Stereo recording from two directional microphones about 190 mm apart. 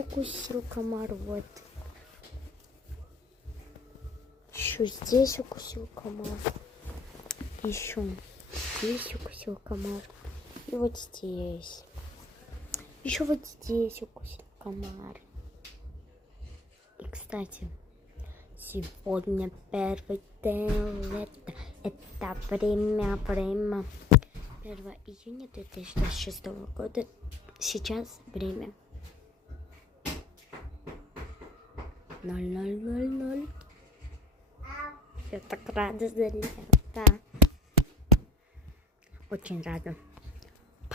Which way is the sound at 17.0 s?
5° right (ahead or behind).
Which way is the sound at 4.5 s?
10° left (ahead or behind).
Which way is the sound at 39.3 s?
10° right (ahead or behind).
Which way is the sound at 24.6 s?
5° right (ahead or behind).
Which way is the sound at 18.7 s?
5° right (ahead or behind).